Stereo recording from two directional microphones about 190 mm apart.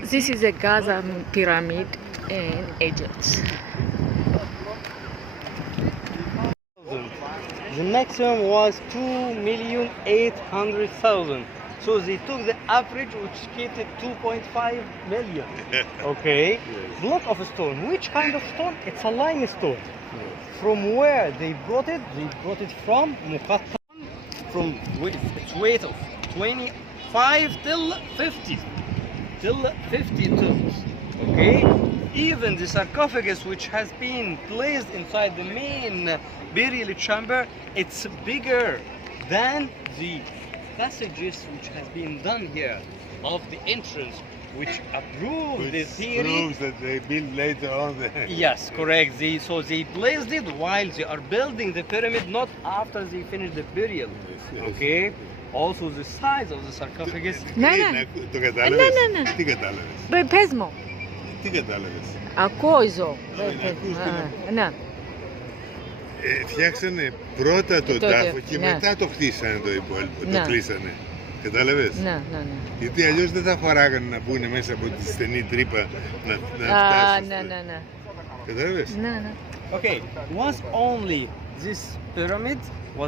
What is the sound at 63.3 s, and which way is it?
Speech, 35° right (ahead or behind).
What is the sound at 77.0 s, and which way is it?
Speech, 20° right (ahead or behind).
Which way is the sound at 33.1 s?
Centre (ahead or behind).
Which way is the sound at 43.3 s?
35° left (ahead or behind).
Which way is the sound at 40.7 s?
50° left (ahead or behind).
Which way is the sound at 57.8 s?
40° right (ahead or behind).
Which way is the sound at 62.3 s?
15° right (ahead or behind).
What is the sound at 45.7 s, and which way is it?
Speech, 40° left (ahead or behind).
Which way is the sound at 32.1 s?
30° right (ahead or behind).